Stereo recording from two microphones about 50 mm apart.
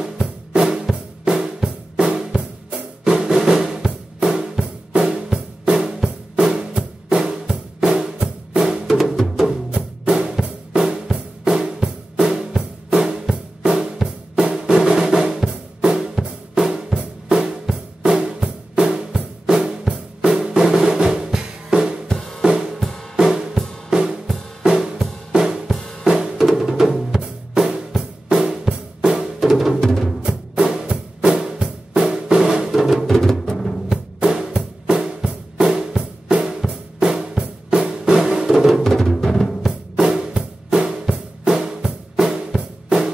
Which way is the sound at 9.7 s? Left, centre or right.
Right.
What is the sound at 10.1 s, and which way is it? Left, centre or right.
Music, centre.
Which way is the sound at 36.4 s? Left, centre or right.
Centre.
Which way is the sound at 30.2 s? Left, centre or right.
Centre.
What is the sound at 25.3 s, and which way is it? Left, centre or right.
Drum kit, centre.